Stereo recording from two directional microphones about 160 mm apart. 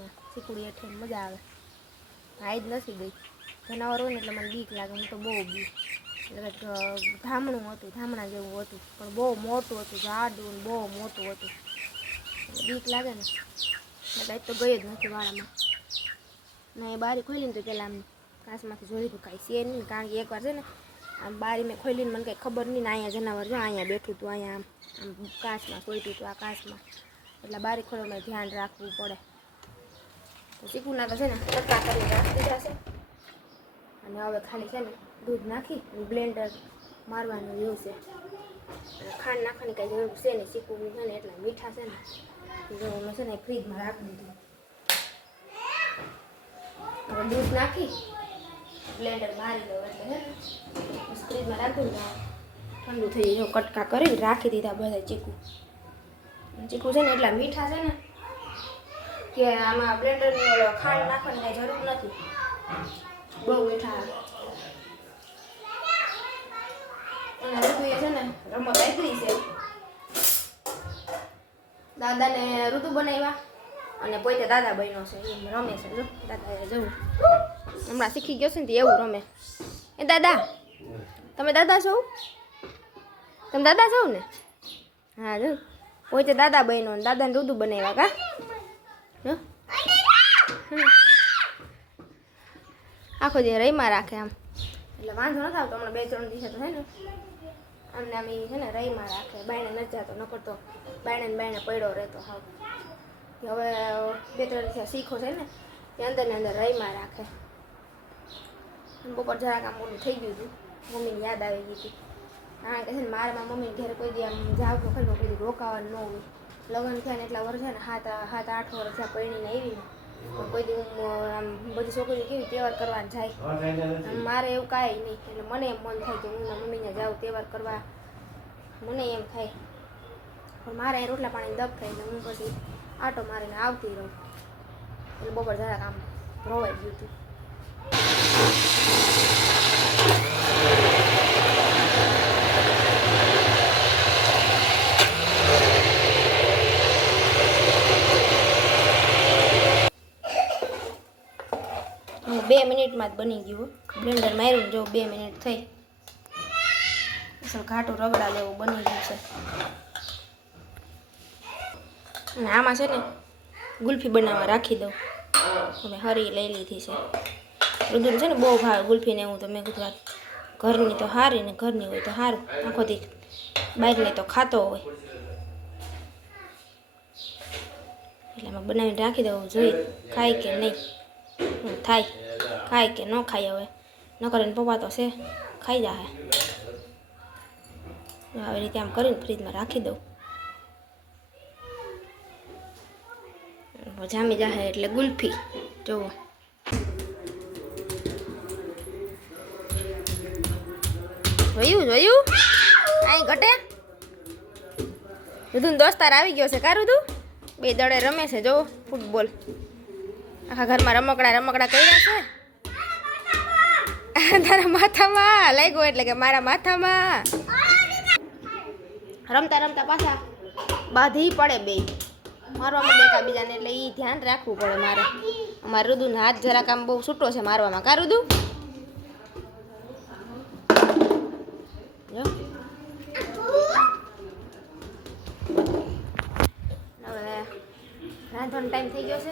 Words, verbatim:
શીકુડી હેઠે મજા આવે. આ જ નથી ગઈ જનાવર હોય ને એટલે મને બીક લાગે. હું તો બહુ બી એટલે ધામણું હતું, ધામણા જેવું હતું પણ બહુ મોટું હતું, જાડું ને બહુ મોટું હતું. બીક લાગે ને એટલે તો ગઈ જ નથી વાળામાં. ને એ બારી ખોલીને તો પહેલાં આમ કાચમાંથી જોઈ લીધું કાંઈ છે નહીં, કારણ કે એકવાર છે ને આમ બારી મેં ખોલીને મને કંઈ ખબર નહીં ને અહીંયા જનાવર જો અહીંયા બેઠું હતું, અહીંયા આમ આમ કાચમાં સોઈતું હતું આ કાચમાં. એટલે બારી ખોલવામાં ધ્યાન રાખવું પડે. તો ચીકુના તો છે ને ટકા કરી રાખી જશે અને હવે ખાલી છે ને દૂધ નાખી બ્લેન્ડર મારવાનું એવું છે. ખાંડ નાખવાની કાંઈ જરૂર છે ને, ચીકુની છે ને એટલા મીઠા છે ને જો મેં છે ને ફ્રીજમાં રાખી દીધું. હવે દૂધ નાખી બ્લેન્ડર મારી દઉં એટલે છે ને ફ્રીજમાં રાખી દઉં, ઠંડુ થઈ જાય. કટકા કરી રાખી દીધા બધા ચીકુ. ચીકુ છે ને એટલા મીઠા છે ને કે આમાં બ્લેન્ડરની ખાંડ નાખવાની કાંઈ જરૂર નથી, બહુ મીઠા. અને ઋતુએ છે ને રમત આપી છે, દાદાને ઋતુ બનાવ્યા અને પોતે દાદા બન્યો છે, એમ રમે છે. જો દાદા જવું હમણાં શીખી ગયો છે ને એવું રમે. એ દાદા તમે દાદા છો? તમે દાદા છો ને? હા જો પોતે દાદા બન્યો ને દાદાને ઋતુ બનાવ્યા કા. જો આખો જે રહીમાં રાખે આમ એટલે વાંધો નથી આવતો. હમણાં બે ત્રણ દિવસે તો છે ને આમને આમ એ છે ને રહીમાં રાખે, બાયણે નથી જતો, નકર તો બાયણે ને બાયણે પડ્યો રહેતો હાવ. હવે બે ત્રણ દિવસે શીખો છે ને એ અંદર ને અંદર રહીમાં રાખે. બપોર જરાક આમ ઓલું થઈ ગયું હતું, મમ્મીને યાદ આવી ગઈ હતી. કારણ કે છે ને મારા મમ્મીને ઘરે કોઈ દી આમ જાવ તો ખરી કોઈ દી રોકાવાનું ન હોય. લગ્ન થયા ને એટલા વર્ષ છે ને સાત સાત આઠ વર્ષ થયા પૈણીને આવી ને કોઈ દી આમ બધી છોકરીઓ કેવી તહેવાર કરવા જાય, મારે એવું કાંઈ નહીં. એટલે મને એમ મન થાય કે હું મમ્મીને જાઉં તહેવાર કરવા, મને એમ થાય. પણ મારે અહીં રોટલા પાણી દબ થાય એટલે હું પછી આટો મારીને આવતી રહું. એટલે બપોર જરાક આમ રોવાઈ ગયું હતું. બે મિનિટમાં જ બની ગયું. બ્લેન્ડર માર્યું જો બે મિનિટ થઈ, અસલ ઘાટું રગડા જેવું બની ગયું છે. અને આમાં છે ને ગુલ્ફી બનાવવા રાખી દઉં. અમે હરી લઈ લીધી છે. રુદુને છે ને બહુ ભાવે ગુલ્ફીને એવું, તો મેં કીધું વાત ઘરની તો સારી ને ઘરની હોય તો સારું, આખો દી બહારની તો ખાતો હોય એટલે આમાં બનાવીને રાખી દઉં. જોઈ ખાય કે નહીં થાય, ખાય કે ન ખાય. હવે ન કરે ને પપ્પા તો છે ખાઈ જાય. આવી રીતે આમ કરીને ફ્રીજમાં રાખી દઉં. જામી જાય એટલે ગુલ્ફી જુઓ. જોયું જોયું અહીં ઘટે. રુદુન દોસ્તાર આવી ગયો છે કા રુદુ? બે દડે રમે છે જો ફૂટબોલ. આખા ઘરમાં રમકડા રમકડા કર્યા છે. તારા માથામાં લાગ્યો એટલે કે મારા માથામાં. રમતા રમતા પાછા બાંધી પડે બે, મારવા માંડે એકાબીજાને, એટલે એ ધ્યાન રાખવું પડે મારે. અમારે રુદુનો હાથ જરાક આમ બહુ છૂટો છે મારવામાં કા રુદુ? જો હવે રાંધવાનો ટાઈમ થઈ ગયો છે.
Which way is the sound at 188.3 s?
Centre (ahead or behind).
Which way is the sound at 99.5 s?
20° left (ahead or behind).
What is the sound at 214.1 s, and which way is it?
A woman's voice, 10° left (ahead or behind).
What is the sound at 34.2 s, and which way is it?
A woman's voice, 15° left (ahead or behind).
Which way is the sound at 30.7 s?
15° left (ahead or behind).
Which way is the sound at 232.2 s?
30° left (ahead or behind).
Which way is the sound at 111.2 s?
15° left (ahead or behind).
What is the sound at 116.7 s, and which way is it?
A woman's voice, 20° left (ahead or behind).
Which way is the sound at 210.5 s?
10° left (ahead or behind).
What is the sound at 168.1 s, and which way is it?
Speech, centre (ahead or behind).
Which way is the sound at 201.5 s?
15° left (ahead or behind).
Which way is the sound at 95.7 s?
15° left (ahead or behind).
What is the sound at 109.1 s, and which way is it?
A woman's voice, 20° left (ahead or behind).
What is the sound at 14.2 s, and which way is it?
Speech, 15° left (ahead or behind).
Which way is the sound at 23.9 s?
15° left (ahead or behind).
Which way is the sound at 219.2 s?
40° left (ahead or behind).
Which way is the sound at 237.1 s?
10° left (ahead or behind).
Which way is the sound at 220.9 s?
20° left (ahead or behind).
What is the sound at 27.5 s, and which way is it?
A woman's voice, 15° left (ahead or behind).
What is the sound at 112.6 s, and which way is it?
A woman's voice, 20° left (ahead or behind).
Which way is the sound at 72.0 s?
15° left (ahead or behind).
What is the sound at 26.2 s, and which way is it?
Speech, 10° right (ahead or behind).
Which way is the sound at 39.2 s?
15° left (ahead or behind).